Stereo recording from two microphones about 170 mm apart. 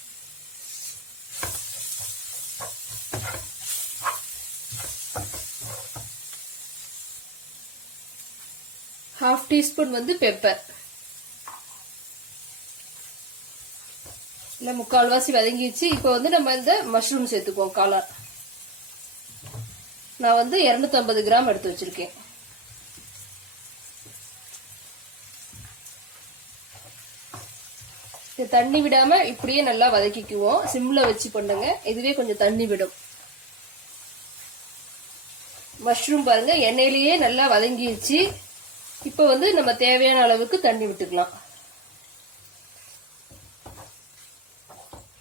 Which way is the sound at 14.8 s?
60° right (ahead or behind).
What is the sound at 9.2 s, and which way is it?
Speech, 65° right (ahead or behind).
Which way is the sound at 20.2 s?
50° right (ahead or behind).